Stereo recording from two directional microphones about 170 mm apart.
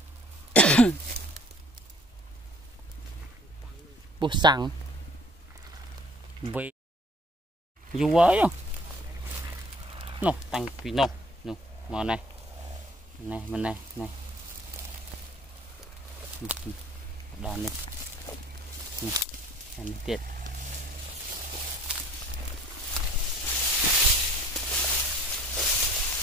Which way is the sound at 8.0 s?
5° right (ahead or behind).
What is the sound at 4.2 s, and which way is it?
Speech, 25° right (ahead or behind).